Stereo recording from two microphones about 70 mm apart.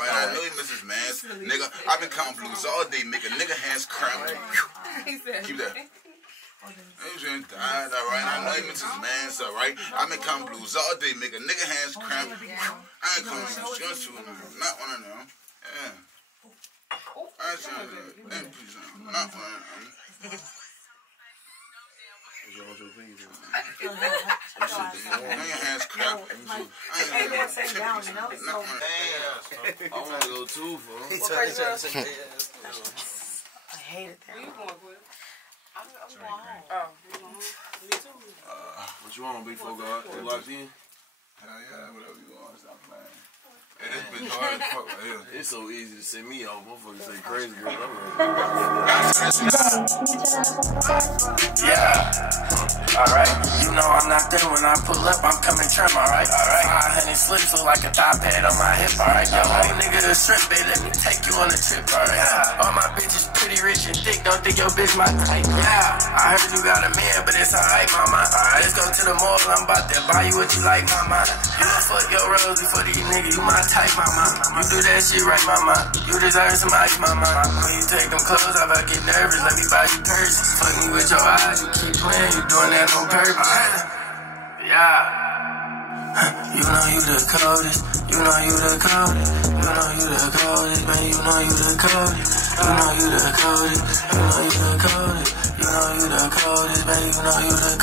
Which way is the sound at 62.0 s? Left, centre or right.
Right.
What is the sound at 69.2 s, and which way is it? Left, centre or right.
Music, right.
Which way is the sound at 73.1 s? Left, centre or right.
Right.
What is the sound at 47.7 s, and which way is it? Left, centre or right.
Speech, right.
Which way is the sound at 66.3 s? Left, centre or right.
Right.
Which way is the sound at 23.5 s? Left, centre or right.
Left.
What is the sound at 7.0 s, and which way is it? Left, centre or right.
A man's voice, centre.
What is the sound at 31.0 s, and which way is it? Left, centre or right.
Speech, right.